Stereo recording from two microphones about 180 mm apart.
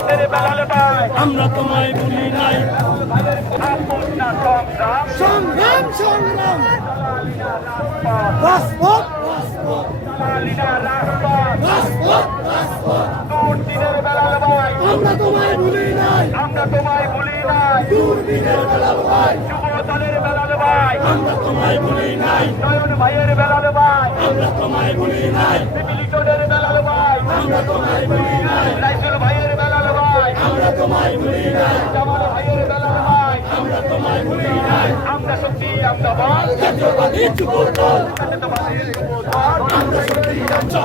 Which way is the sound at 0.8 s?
20° left (ahead or behind).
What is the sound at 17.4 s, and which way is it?
Vehicle, 15° left (ahead or behind).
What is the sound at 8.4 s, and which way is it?
Speech, 20° right (ahead or behind).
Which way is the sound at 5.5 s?
55° right (ahead or behind).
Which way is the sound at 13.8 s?
20° left (ahead or behind).